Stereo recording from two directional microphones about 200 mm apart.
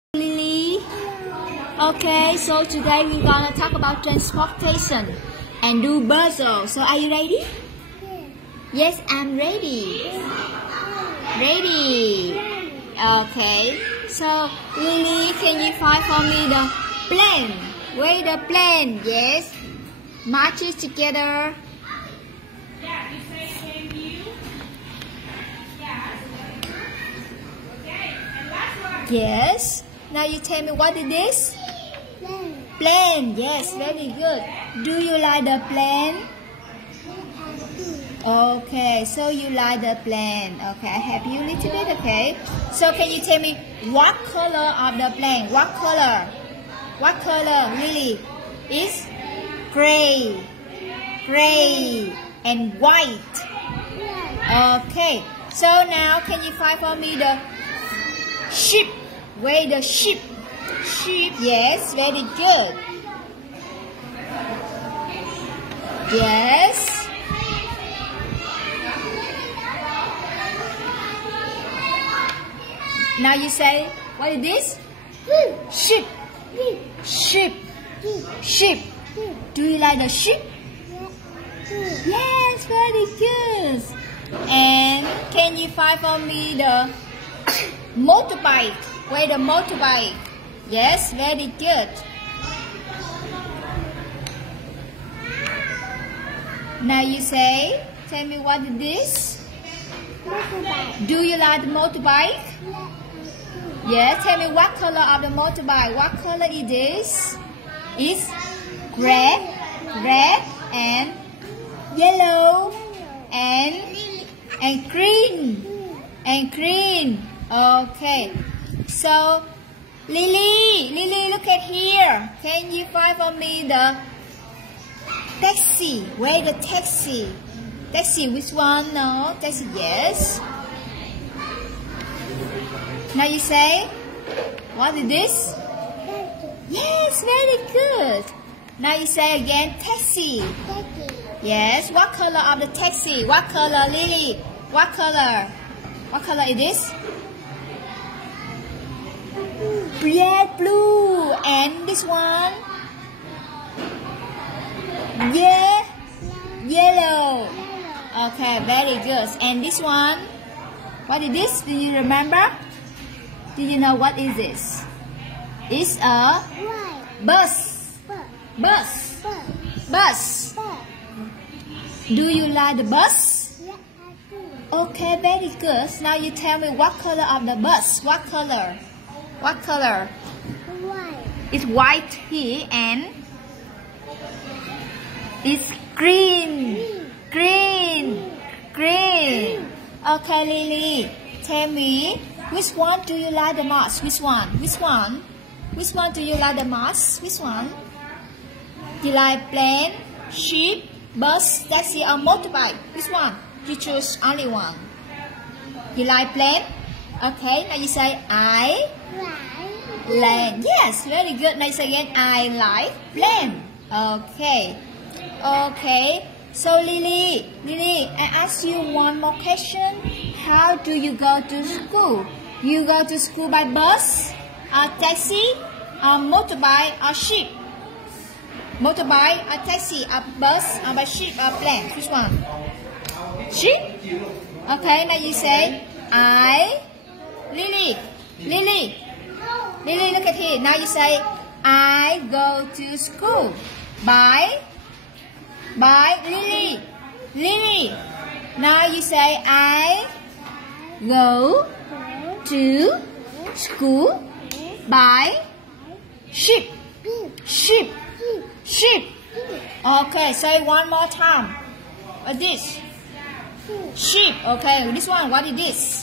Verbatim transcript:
Lily. Okay, so today we're gonna talk about transportation and do puzzle. So are you ready? Yes, I'm ready. Ready. Okay. So Lily, can you find for me the plane? Where the plane? Yes. Marches together. Yeah, you say can you? Yes. Okay, and last one. Yes. Now you tell me what it is? Plane. Plane. Yes, very good. Do you like the plane? Okay, so you like the plane. Okay, I help you a little bit, okay? So can you tell me what color of the plane? What color? What color, Lily? Is gray. Gray and white. Okay, so now can you find for me the ship? Where the ship? Ship, yes, very good. Yes. Now you say, what is this? Ship. Ship. Ship. Do you like the ship? Yes, very good. And can you find for me the motorbike? Where the motorbike? Yes, very good. Now you say, tell me what is this? Motorbike. Do you like the motorbike? Yes, tell me what color of the motorbike. What color it is? It's red, red and yellow and and green and green. Okay. So Lily, Lily, look at here. Can you find for me the taxi? Where the taxi? Taxi, which one? No, taxi, yes. Now you say, what is this? Yes, very good. Now you say again, taxi. Taxi. Yes, what color of the taxi? What color, Lily? What color? What color it is? Red, blue. And this one? Yeah, yellow. Okay, very good. And this one? What is this? Do you remember? Do you know what is this? It's a bus. Bus. Bus. Do you like the bus? Okay, very good. Now you tell me what color of the bus. What color? What color? White. It's white here and it's green. Green. Green. Okay, Lily. Tell me. Which one do you like the most? Which one? Which one? Which one do you like the most? Which one? Do you like plane, ship, bus, taxi, or motorbike? Which one? You choose only one. You like plane? Okay, now you say I like plane. Yes, very good. Now you say again, I like plane. Okay. Okay. So Lily, Lily, I ask you one more question. How do you go to school? You go to school by bus, or taxi, or motorbike, or ship? Motorbike, or taxi, or bus, or by ship, or plane? Which one? Ship? Okay, now you say, I, Lily, Lily, Lily, look at here. Now you say, I go to school by, by Lily, Lily. Now you say, I go to school by ship. Ship. Ship. Okay, say one more time. What is this? Ship. Okay, this one, what is this?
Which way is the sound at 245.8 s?
40° left (ahead or behind).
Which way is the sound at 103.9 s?
40° left (ahead or behind).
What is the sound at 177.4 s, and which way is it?
Speech, 40° left (ahead or behind).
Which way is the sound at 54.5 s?
40° left (ahead or behind).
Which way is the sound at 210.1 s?
35° left (ahead or behind).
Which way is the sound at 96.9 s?
40° left (ahead or behind).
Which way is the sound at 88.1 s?
40° left (ahead or behind).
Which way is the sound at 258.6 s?
40° left (ahead or behind).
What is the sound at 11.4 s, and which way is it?
A woman's voice, 25° left (ahead or behind).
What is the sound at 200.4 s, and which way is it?
A woman's voice, 30° left (ahead or behind).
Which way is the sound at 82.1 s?
35° left (ahead or behind).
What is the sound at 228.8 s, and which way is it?
A woman's voice, 35° left (ahead or behind).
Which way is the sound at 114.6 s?
40° left (ahead or behind).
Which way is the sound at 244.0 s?
40° left (ahead or behind).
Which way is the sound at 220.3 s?
40° left (ahead or behind).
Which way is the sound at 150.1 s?
35° left (ahead or behind).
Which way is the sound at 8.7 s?
20° left (ahead or behind).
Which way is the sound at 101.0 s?
40° left (ahead or behind).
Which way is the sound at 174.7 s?
40° left (ahead or behind).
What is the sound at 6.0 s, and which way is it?
A woman's voice, 40° left (ahead or behind).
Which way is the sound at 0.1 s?
25° left (ahead or behind).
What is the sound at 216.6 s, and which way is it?
A woman's voice, 35° left (ahead or behind).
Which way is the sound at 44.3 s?
40° left (ahead or behind).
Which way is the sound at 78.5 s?
45° left (ahead or behind).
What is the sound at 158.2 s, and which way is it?
A woman's voice, 30° left (ahead or behind).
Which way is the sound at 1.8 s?
30° left (ahead or behind).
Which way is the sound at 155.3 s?
40° left (ahead or behind).